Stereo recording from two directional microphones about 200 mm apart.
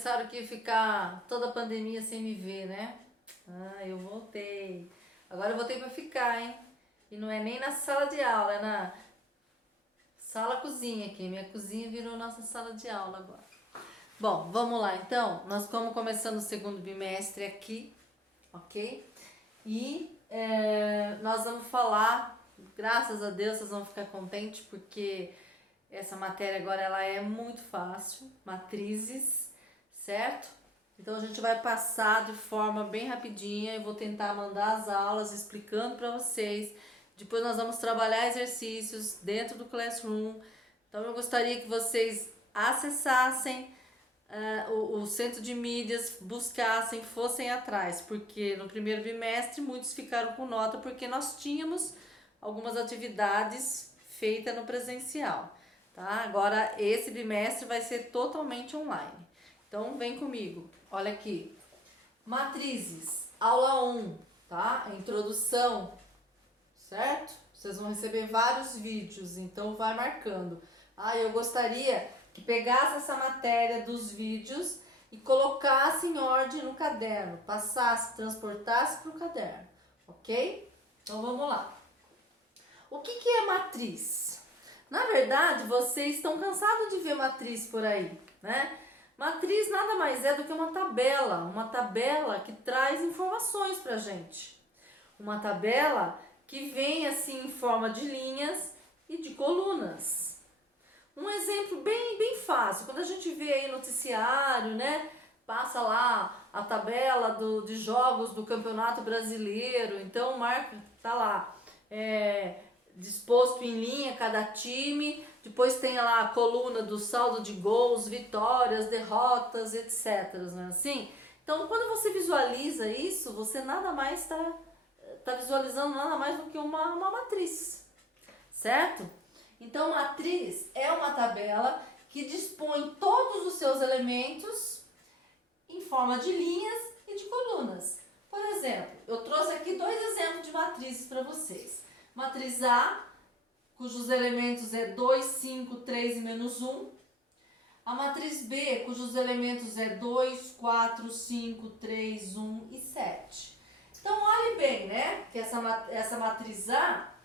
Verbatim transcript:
Pensaram que ia ficar toda a pandemia sem me ver, né? Ah, eu voltei. Agora eu voltei pra ficar, hein? E não é nem na sala de aula, é na sala-cozinha aqui. Minha cozinha virou nossa sala de aula agora. Bom, vamos lá então. Nós estamos começando o segundo bimestre aqui, ok? E é, nós vamos falar, graças a Deus vocês vão ficar contentes, porque essa matéria agora ela é muito fácil, matrizes, certo? Então a gente vai passar de forma bem rapidinha, eu vou tentar mandar as aulas explicando para vocês. Depois nós vamos trabalhar exercícios dentro do Classroom. Então eu gostaria que vocês acessassem uh, o, o centro de mídias, buscassem, fossem atrás, porque no primeiro bimestre muitos ficaram com nota porque nós tínhamos algumas atividades feitas no presencial. Tá? Agora esse bimestre vai ser totalmente online. Então vem comigo, olha aqui. Matrizes, aula um, tá? Introdução, certo? Vocês vão receber vários vídeos, então vai marcando. Ah, eu gostaria que pegasse essa matéria dos vídeos e colocasse em ordem no caderno, passasse, transportasse para o caderno, ok? Então vamos lá. O que que é matriz? Na verdade, vocês estão cansados de ver matriz por aí, né? Matriz nada mais é do que uma tabela, uma tabela que traz informações pra gente. Uma tabela que vem assim em forma de linhas e de colunas. Um exemplo bem, bem fácil, quando a gente vê aí noticiário, né? Passa lá a tabela do, de jogos do Campeonato Brasileiro, então marca, tá lá, é, disposto em linha cada time, depois tem lá a coluna do saldo de gols, vitórias, derrotas, etcétera. Não é assim? Então, quando você visualiza isso, você nada mais está tá visualizando nada mais do que uma, uma matriz, certo? Então, matriz é uma tabela que dispõe todos os seus elementos em forma de linhas e de colunas. Por exemplo, eu trouxe aqui dois exemplos de matrizes para vocês. Matriz A, cujos elementos é dois, cinco, três e menos um. A matriz B, cujos elementos é dois, quatro, cinco, três, um e sete. Então, olhe bem, né? Que essa, essa matriz A,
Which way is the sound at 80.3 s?
20° right (ahead or behind).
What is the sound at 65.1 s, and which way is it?
Speech, 20° right (ahead or behind).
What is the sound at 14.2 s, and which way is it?
Speech, 5° left (ahead or behind).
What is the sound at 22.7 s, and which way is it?
Speech, 5° right (ahead or behind).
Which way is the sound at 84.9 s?
15° right (ahead or behind).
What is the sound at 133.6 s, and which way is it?
Speech, 20° right (ahead or behind).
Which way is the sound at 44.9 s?
Centre (ahead or behind).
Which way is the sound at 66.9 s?
20° right (ahead or behind).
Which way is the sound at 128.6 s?
10° right (ahead or behind).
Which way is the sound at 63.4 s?
20° right (ahead or behind).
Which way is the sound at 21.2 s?
10° right (ahead or behind).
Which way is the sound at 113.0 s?
5° right (ahead or behind).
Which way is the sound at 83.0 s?
20° right (ahead or behind).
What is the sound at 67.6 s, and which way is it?
A woman's voice, 20° right (ahead or behind).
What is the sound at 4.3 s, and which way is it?
A woman's voice, 5° right (ahead or behind).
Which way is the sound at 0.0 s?
5° right (ahead or behind).